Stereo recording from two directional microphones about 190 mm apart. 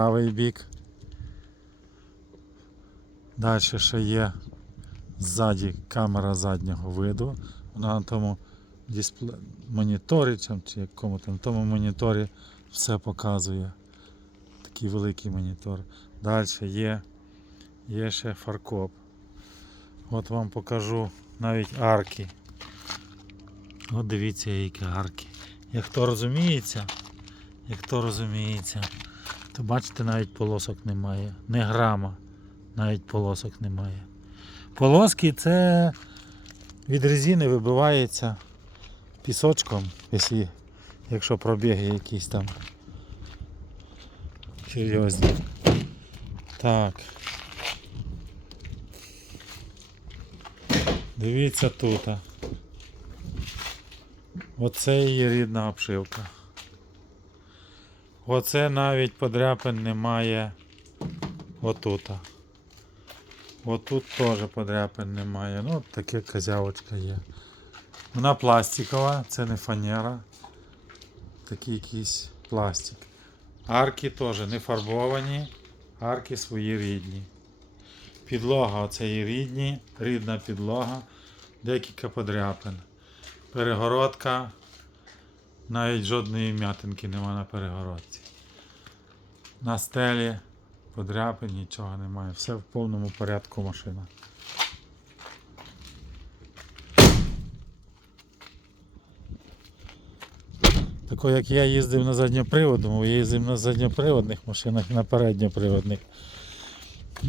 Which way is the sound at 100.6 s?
25° right (ahead or behind).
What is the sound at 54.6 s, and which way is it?
Speech, 40° right (ahead or behind).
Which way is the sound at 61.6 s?
5° right (ahead or behind).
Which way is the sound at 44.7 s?
50° right (ahead or behind).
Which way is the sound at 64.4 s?
10° right (ahead or behind).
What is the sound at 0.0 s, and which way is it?
Speech, 25° right (ahead or behind).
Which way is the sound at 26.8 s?
25° left (ahead or behind).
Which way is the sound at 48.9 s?
55° right (ahead or behind).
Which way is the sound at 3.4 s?
15° right (ahead or behind).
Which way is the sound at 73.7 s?
5° right (ahead or behind).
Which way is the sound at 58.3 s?
5° right (ahead or behind).